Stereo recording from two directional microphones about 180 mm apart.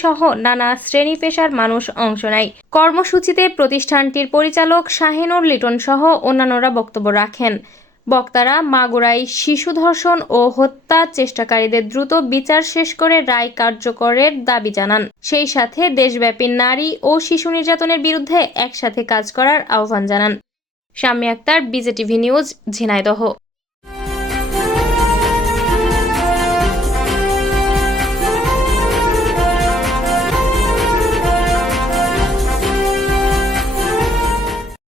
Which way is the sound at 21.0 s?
5° left (ahead or behind).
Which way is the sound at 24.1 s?
Centre (ahead or behind).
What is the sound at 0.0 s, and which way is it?
A woman's voice, 10° left (ahead or behind).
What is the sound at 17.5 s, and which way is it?
Speech, 15° left (ahead or behind).